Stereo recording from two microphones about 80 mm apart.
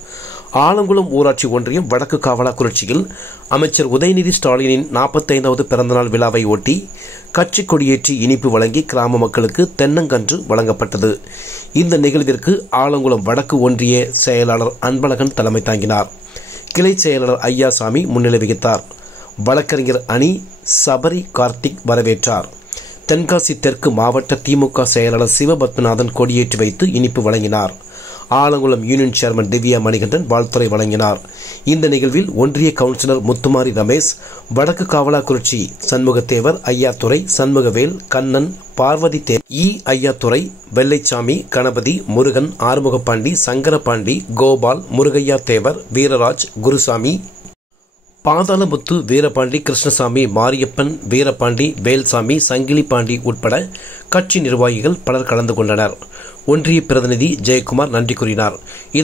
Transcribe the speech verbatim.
ஆலங்குளம் ஊராட்சி ஒன்றியம் வடக்கு காவலாக்குறிச்சியில் அமைச்சர் உதயநிதி ஸ்டாலினின் நாற்பத்தைந்தாவது பிறந்தநாள் விழாவை ஒட்டி கட்சி கொடியேற்றி இனிப்பு வழங்கி கிராம மக்களுக்கு தென்னங்கன்று வழங்கப்பட்டது. இந்த நிகழ்விற்கு ஆலங்குளம் வடக்கு ஒன்றிய செயலாளர் அன்பழகன் தலைமை தாங்கினார். கிளை செயலாளர் ஐயாசாமி முன்னிலை வகித்தார். வழக்கறிஞர் அணி சபரி கார்த்திக் வரவேற்றார். தென்காசி தெற்கு மாவட்ட திமுக செயலாளர் சிவபத்மநாதன் கொடியேற்றி வைத்து இனிப்பு வழங்கினார். ஆலங்குளம் யூனியன் சேர்மன் திவ்யா மணிகண்டன் வாழ்த்துரை வழங்கினார். இந்த நிகழ்வில் ஒன்றிய கவுன்சிலர் முத்துமாரி ரமேஷ், வடக்கு காவலாக்குறிச்சி சண்முகத்தேவர், ஐயாத்துறை, சண்முகவேல், கண்ணன், பார்வதி தேவர், இ ஐயாத்துறை, வெள்ளைச்சாமி, கணபதி, முருகன், ஆறுமுகப்பாண்டி, சங்கரபாண்டி, கோபால், முருகையா தேவர், வீரராஜ், குருசாமி, பாதாளமுத்து, வீரபாண்டி, கிருஷ்ணசாமி, மாரியப்பன், வீரபாண்டி, வேல்சாமி, சங்கிலி பாண்டி உட்பட கட்சி நிர்வாகிகள் பலர் கலந்து கொண்டனர். ஒன்றிய பிரதிநிதி ஜெயக்குமார் நன்றி கூறினார்.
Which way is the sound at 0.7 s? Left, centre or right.
Left.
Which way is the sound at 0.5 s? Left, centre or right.
Left.